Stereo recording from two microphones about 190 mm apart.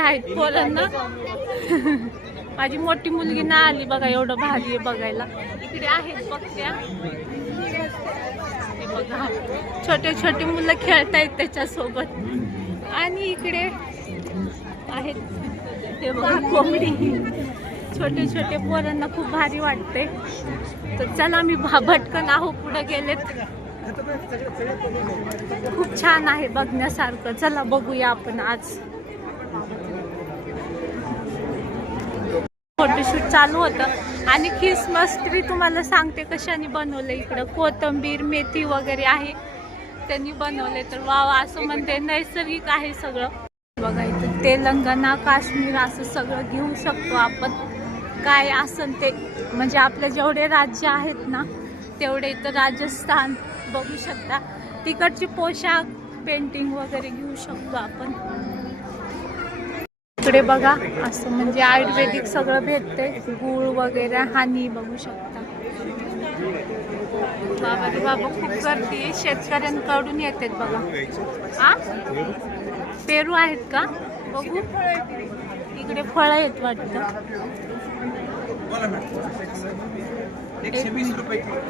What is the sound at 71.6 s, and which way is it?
Speech, 15° left (ahead or behind).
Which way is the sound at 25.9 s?
10° right (ahead or behind).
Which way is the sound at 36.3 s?
Centre (ahead or behind).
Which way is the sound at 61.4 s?
5° right (ahead or behind).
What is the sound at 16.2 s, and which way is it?
Speech, 25° left (ahead or behind).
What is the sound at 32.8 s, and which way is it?
A woman's voice, 5° left (ahead or behind).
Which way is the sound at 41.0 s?
Centre (ahead or behind).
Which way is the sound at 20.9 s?
10° right (ahead or behind).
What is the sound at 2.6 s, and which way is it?
Speech, 10° right (ahead or behind).